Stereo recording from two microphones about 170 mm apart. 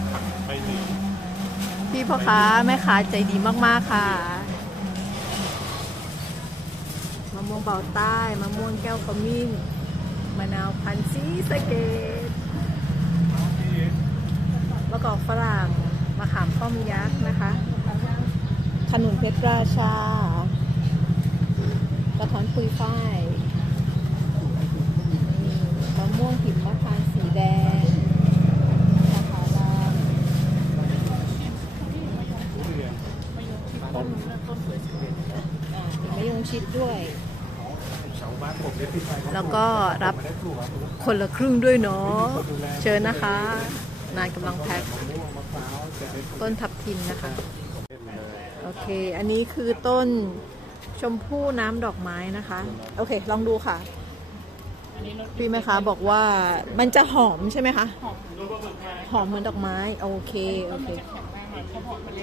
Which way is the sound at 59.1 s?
35° right (ahead or behind).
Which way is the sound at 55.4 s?
20° right (ahead or behind).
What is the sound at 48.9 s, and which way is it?
Speech, 10° right (ahead or behind).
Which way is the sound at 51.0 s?
10° right (ahead or behind).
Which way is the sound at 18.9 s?
25° right (ahead or behind).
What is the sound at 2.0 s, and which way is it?
Speech, 10° left (ahead or behind).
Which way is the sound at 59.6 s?
20° right (ahead or behind).